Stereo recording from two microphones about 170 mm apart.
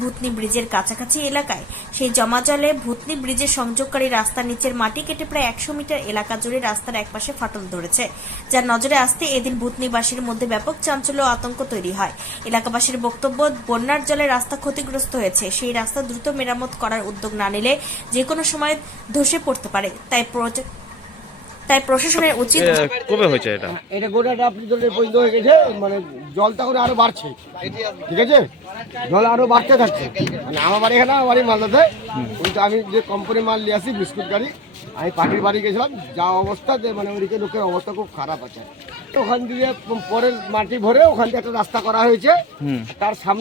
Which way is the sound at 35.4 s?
35° right (ahead or behind).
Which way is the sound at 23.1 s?
Centre (ahead or behind).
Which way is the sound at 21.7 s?
10° left (ahead or behind).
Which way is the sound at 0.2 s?
10° left (ahead or behind).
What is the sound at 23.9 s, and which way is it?
A man's voice, 30° right (ahead or behind).